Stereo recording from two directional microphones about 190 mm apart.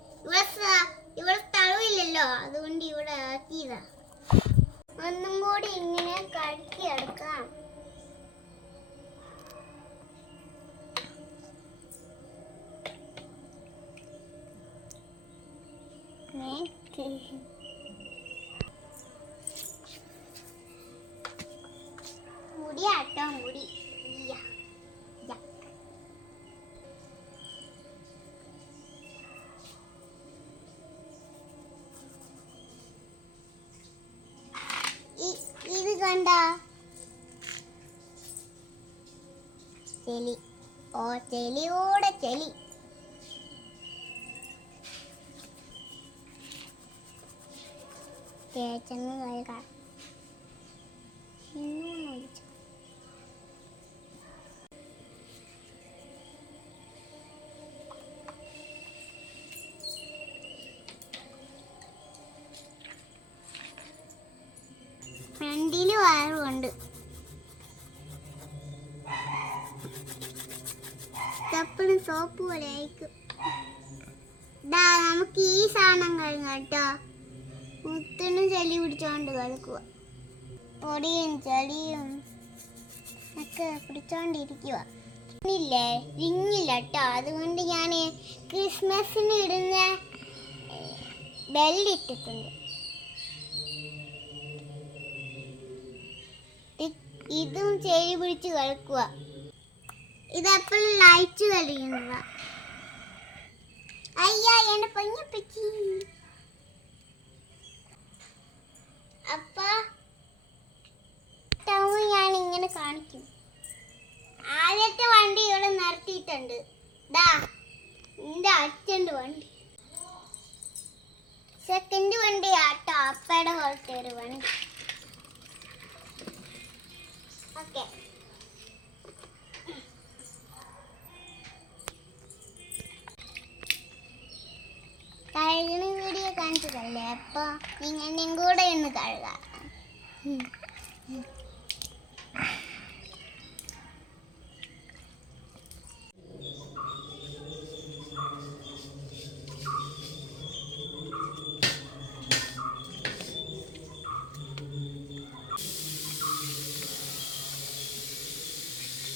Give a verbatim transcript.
ഇവിടെ സ്ഥലമില്ലല്ലോ, അതുകൊണ്ട് ഇവിടെ ആക്കിയതാ. ഒന്നും കൂടി ഇങ്ങനെ കഴുകി എടുക്കാം. മുടിയാട്ടോ മുടി. ഇത് കണ്ട ചെലി. ഓ ചെലിയോടെ ചെലി. തേച്ചങ്ങ് കഴുകാം. ഫ്രണ്ടില് വയറുണ്ട്. എപ്പോഴും സോപ്പ് പോലെ ആയിരിക്കും. ഇതാ നമുക്ക് ഈ സാധനം കഴിഞ്ഞ കേട്ടോ. മുത്തിനും ചെളി പിടിച്ചോണ്ട് കളിക്കുക. പൊടിയും ചെളിയും ഒക്കെ പിടിച്ചോണ്ടിരിക്കുക. ഇല്ലേ റിങ്ങില്ല കേട്ടോ. അതുകൊണ്ട് ഞാൻ ക്രിസ്മസിന് ഇടുന്ന ബെല്ലിട്ടിട്ടുണ്ട്. ഇതും ചെളി പിടിച്ച് കളിക്കുക. ഇതെപ്പോഴും ലൈറ്റ് കളിക്കുന്നതാ. അയ്യാ എന്നെ പഞ്ഞപ്പറ്റി. അപ്പ ഞാൻ ഇങ്ങനെ കാണിക്കും. ആദ്യത്തെ വണ്ടി ഇവിടെ നിർത്തിയിട്ടുണ്ട്. ദാ എന്റെ അച്ഛൻ്റെ വണ്ടി. സെക്കൻഡ് വണ്ടി ആട്ടോ അപ്പയുടെ പോലത്തെ ഒരു വണ്ടി. ഓക്കെ കഴുകണ വീഡിയോ കാണിച്ചതല്ലേ, അപ്പൊ നിങ്ങളുടെയും കൂടെ ഒന്ന് കഴുകാം.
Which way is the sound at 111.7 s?
Centre (ahead or behind).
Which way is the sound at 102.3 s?
5° left (ahead or behind).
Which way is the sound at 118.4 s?
10° left (ahead or behind).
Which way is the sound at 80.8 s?
25° left (ahead or behind).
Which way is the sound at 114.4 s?
5° right (ahead or behind).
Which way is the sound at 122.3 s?
5° left (ahead or behind).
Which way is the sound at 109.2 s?
10° left (ahead or behind).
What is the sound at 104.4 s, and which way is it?
A child's voice, 10° left (ahead or behind).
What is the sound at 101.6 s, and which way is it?
A child's voice, 5° left (ahead or behind).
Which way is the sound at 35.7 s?
10° right (ahead or behind).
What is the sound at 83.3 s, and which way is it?
A child's voice, 5° left (ahead or behind).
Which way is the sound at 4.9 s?
5° left (ahead or behind).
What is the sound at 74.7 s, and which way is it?
A child's voice, 10° right (ahead or behind).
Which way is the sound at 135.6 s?
5° left (ahead or behind).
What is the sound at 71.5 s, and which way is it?
A child's voice, 5° left (ahead or behind).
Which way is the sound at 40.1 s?
Centre (ahead or behind).